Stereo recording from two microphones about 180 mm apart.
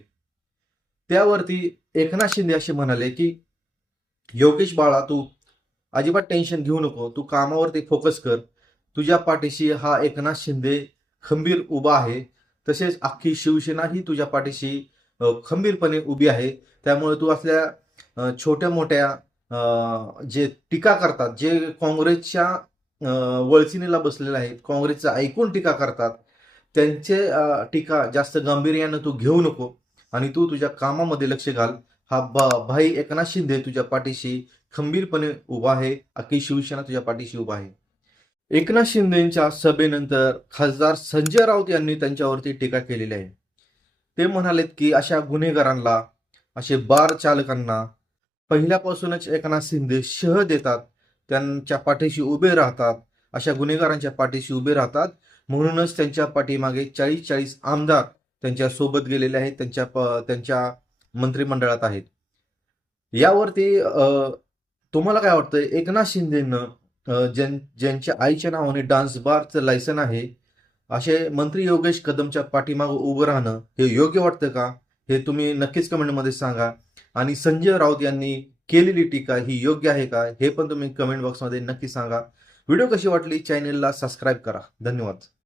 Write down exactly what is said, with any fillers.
त्यावरती एकनाथ शिंदे असे म्हणाले की योगेश बाळा, तू अजिबात टेन्शन घेऊ नको, तू कामावरती फोकस कर, तुझ्या पाठीशी हा एकनाथ शिंदे खंबीर उभा आहे, तसेच अख्खी शिवसेना ही तुझ्या पाठीशी खंबीरपणे उभी आहे. त्यामुळे तू असल्या छोट्या मोठ्या जे टीका करतात, जे काँग्रेसच्या वळचिनीला बसलेले आहेत, काँग्रेसचं ऐकून टीका करतात, त्यांचे टीका जास्त गांभीर्यानं तू घेऊ नको आणि तू तुझ्या कामामध्ये लक्ष घाल. हा भाई एकनाथ शिंदे तुझ्या पाठीशी खंबीरपणे उभा आहे, अख्खी शिवसेना तुझ्या पाठीशी उभा आहे. एकनाथ शिंदेच्या सभेनंतर खासदार संजय राऊत यांनी त्यांच्यावरती टीका केलेली आहे. ते म्हणालेत की अशा गुन्हेगारांना, असे बार चालकांना पहिल्यापासूनच एकनाथ शिंदे शह देतात, त्यांच्या पाठीशी उभे राहतात, अशा गुन्हेगारांच्या पाठीशी उभे राहतात. म्हणूनच त्यांच्या पाठीमागे चाळीस चाळीस आमदार त्यांच्या सोबत गेलेले आहेत, त्यांच्या त्यांच्या मंत्रिमंडळात आहेत. यावरती तुम्हाला काय वाटतं, एकनाथ शिंदेनं ज्यां ज्यांच्या आईच्या नावाने डान्स बारचं लायसन आहे असे मंत्री योगेश कदमच्या पाठीमागे उभं राहणं हे योग्य वाटतं का, हे तुम्ही नक्कीच कमेंटमध्ये सांगा. आणि संजय राऊत यांनी केलेली टीका ही योग्य आहे का, हे पण तुम्ही कमेंट बॉक्समध्ये नक्की सांगा. व्हिडिओ कशी वाटली, चॅनेलला सबस्क्राईब करा. धन्यवाद.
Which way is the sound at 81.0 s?
20° right (ahead or behind).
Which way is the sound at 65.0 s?
5° left (ahead or behind).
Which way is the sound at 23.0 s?
20° right (ahead or behind).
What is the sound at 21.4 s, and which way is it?
Speech, 10° left (ahead or behind).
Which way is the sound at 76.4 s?
Centre (ahead or behind).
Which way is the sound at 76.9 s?
20° right (ahead or behind).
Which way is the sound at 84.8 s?
20° right (ahead or behind).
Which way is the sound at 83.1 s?
5° right (ahead or behind).